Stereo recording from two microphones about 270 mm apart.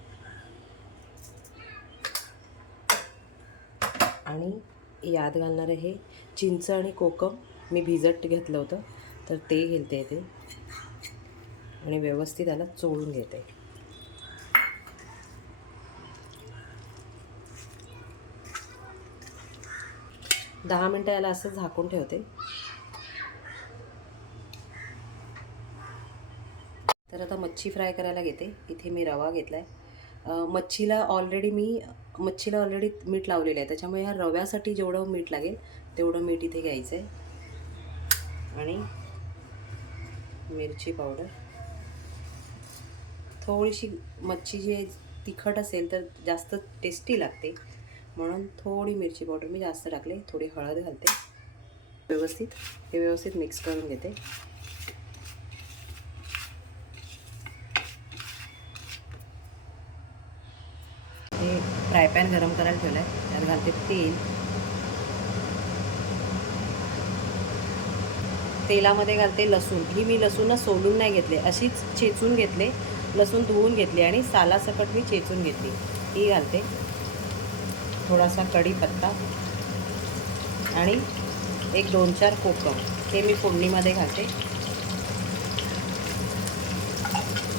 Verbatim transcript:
आणि यात घालणार आहे चिंच आणि कोकम मी भिजत घेतलं होतं तर ते घालते ते आणि व्यवस्थित त्याला चोळून घेते. दहा मिनटं याला असं झाकून ठेवते. तर आता मच्छी फ्राय करायला घेते. इथे मी रवा घेतला आहे. मच्छीला ऑलरेडी मी मच्छीला ऑलरेडी मीठ लावलेलं आहे, त्याच्यामुळे ह्या रव्यासाठी जेवढं मीठ लागेल तेवढं मीठ इथे घ्यायचं आहे. आणि मिरची पावडर, थोडीशी मच्छी जी आहे तिखट असेल तर जास्त टेस्टी लागते म्हणून थोडी मिरची पावडर मी जास्त टाकले. थोडी हळद घालते. व्यवस्थित हे व्यवस्थित मिक्स करून घेते. हे फ्राय पॅन गरम करायला ठेवलं आहे, त्यात घालते तेल. तेलामध्ये घालते लसूण. ही मी लसूण सोलून नाही घेतले, अशीच चेचून घेतले. लसूण धुवून घेतली आणि सालासकट मी चेचून घेतली. ही घालते. थोडासा कढीपत्ता आणि एक दोन चार कोकम हे मी फोडणीमध्ये घालते.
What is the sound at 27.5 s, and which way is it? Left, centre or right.
Speech, centre.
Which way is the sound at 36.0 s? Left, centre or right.
Centre.